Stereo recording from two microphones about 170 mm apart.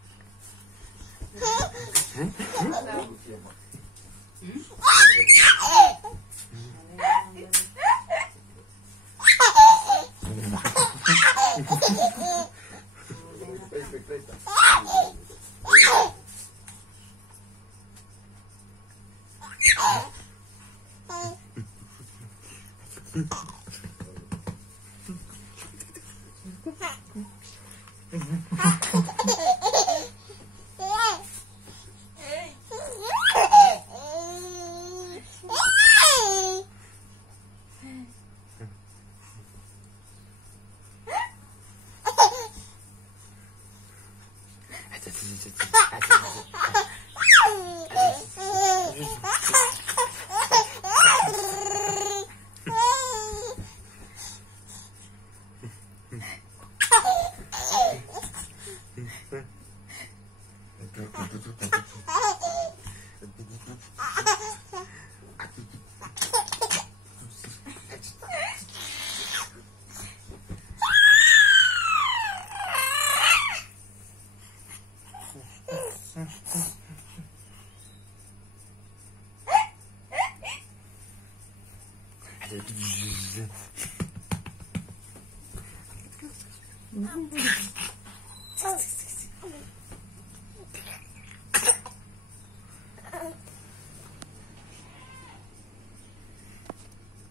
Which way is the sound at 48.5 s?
15° right (ahead or behind).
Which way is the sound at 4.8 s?
15° right (ahead or behind).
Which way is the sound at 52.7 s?
15° right (ahead or behind).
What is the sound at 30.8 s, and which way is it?
Babbling, 10° right (ahead or behind).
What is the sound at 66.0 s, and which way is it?
Laughter, 20° right (ahead or behind).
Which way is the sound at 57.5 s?
15° right (ahead or behind).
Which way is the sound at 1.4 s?
15° right (ahead or behind).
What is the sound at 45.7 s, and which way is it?
Baby laughter, 10° right (ahead or behind).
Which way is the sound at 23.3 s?
20° right (ahead or behind).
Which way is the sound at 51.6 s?
15° right (ahead or behind).